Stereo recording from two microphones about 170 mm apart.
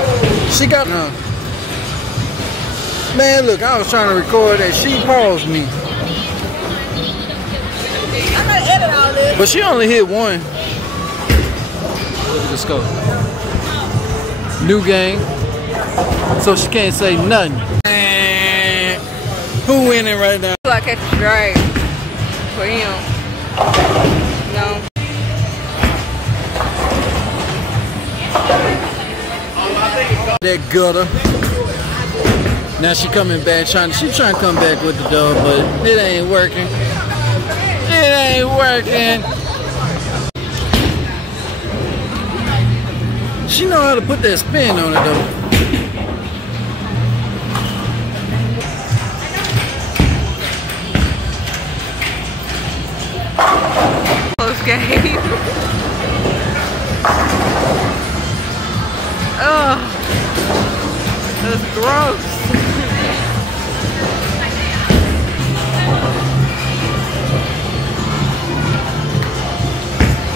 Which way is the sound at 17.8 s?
15° left (ahead or behind).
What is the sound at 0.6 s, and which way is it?
Speech, 25° left (ahead or behind).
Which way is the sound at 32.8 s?
30° left (ahead or behind).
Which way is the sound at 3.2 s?
20° left (ahead or behind).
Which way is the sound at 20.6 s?
Centre (ahead or behind).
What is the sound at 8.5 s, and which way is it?
Hubbub, 30° right (ahead or behind).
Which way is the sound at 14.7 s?
Centre (ahead or behind).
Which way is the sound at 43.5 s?
15° left (ahead or behind).